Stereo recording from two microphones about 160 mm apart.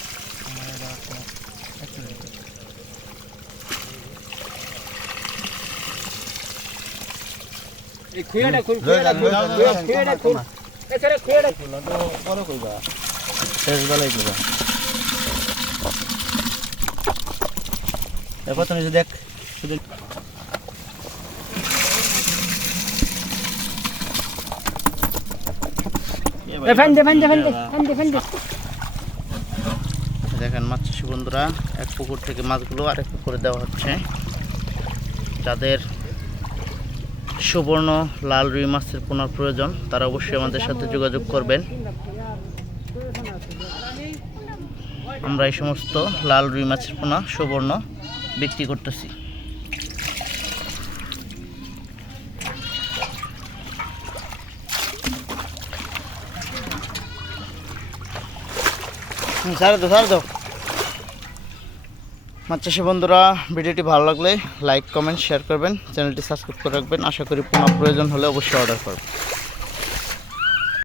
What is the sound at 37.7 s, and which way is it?
Speech, 5° right (ahead or behind).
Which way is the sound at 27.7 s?
40° left (ahead or behind).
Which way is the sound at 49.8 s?
70° right (ahead or behind).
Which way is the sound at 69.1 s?
30° left (ahead or behind).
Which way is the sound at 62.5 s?
Centre (ahead or behind).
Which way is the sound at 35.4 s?
10° right (ahead or behind).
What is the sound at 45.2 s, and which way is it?
Speech, 10° right (ahead or behind).